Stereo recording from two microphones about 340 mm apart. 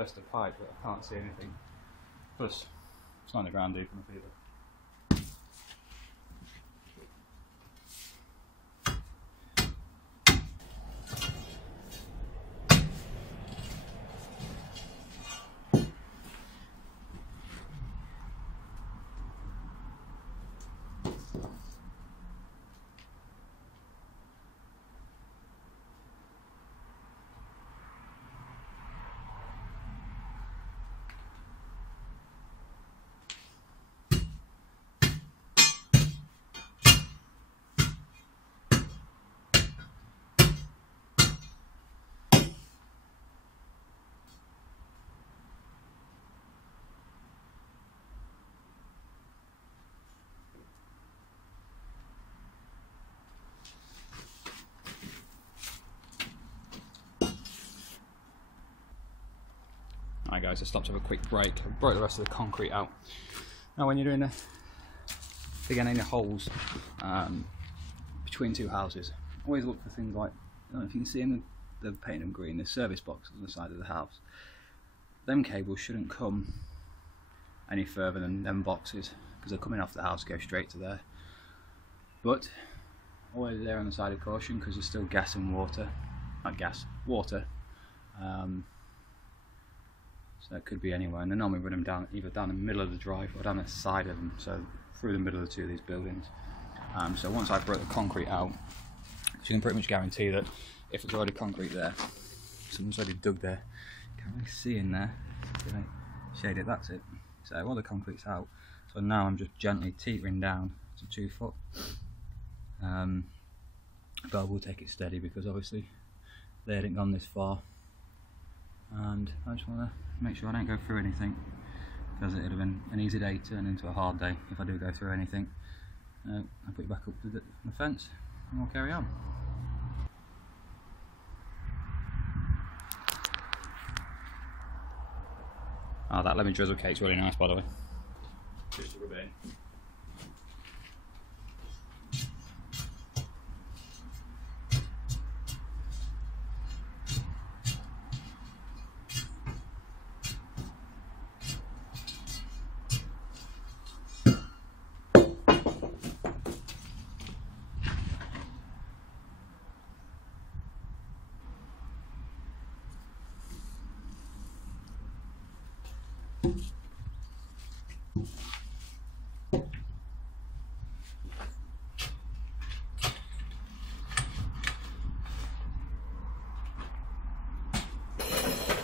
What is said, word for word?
Just a pipe, but I can't see anything. Plus, it's on the ground deep in the feeder. Alright guys, I stopped to have a quick break. I broke the rest of the concrete out. Now when you're doing a, digging any holes um, between two houses, always look for things like, I don't know if you can see them, they're painting them green, there's service boxes on the side of the house. Them cables shouldn't come any further than them boxes, because they're coming off the house, go straight to there. But always there on the side of caution, because there's still gas and water, not gas, water. Um, So it could be anywhere, and they normally run them down either down the middle of the drive or down the side of them, so through the middle of the two of these buildings. Um, so once I broke the concrete out, you can pretty much guarantee that if it's already concrete there, someone's already dug there. You can't really see in there. Shade it, that's it. So all the concrete's out. So now I'm just gently teetering down to two foot. Um, but I will take it steady because obviously they hadn't gone this far. And I just want to make sure I don't go through anything, because it would have been an easy day turn into a hard day if I do go through anything. Uh, I'll put it back up to the, the fence and we'll carry on. Oh, that lemon drizzle cake's really nice, by the way. Just to rub it in.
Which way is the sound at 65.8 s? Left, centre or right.
Centre.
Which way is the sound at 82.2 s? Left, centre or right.
Centre.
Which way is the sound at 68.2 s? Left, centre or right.
Centre.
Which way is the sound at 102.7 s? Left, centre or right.
Centre.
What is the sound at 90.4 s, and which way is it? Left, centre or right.
Speech, centre.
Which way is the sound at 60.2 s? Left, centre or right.
Centre.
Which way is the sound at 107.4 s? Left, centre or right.
Centre.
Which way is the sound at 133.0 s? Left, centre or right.
Right.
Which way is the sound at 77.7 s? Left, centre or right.
Centre.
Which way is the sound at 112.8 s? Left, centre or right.
Centre.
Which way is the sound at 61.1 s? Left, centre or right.
Centre.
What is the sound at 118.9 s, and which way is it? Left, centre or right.
Speech, centre.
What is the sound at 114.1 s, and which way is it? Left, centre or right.
Speech, centre.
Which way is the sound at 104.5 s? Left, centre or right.
Centre.